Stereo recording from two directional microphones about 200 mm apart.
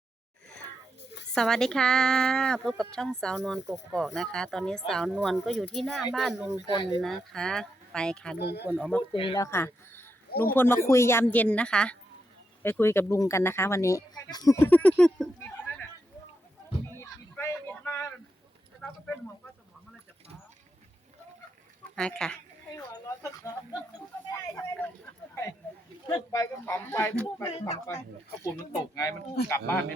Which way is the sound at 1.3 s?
5° left (ahead or behind).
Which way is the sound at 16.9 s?
15° left (ahead or behind).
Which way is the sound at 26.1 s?
20° left (ahead or behind).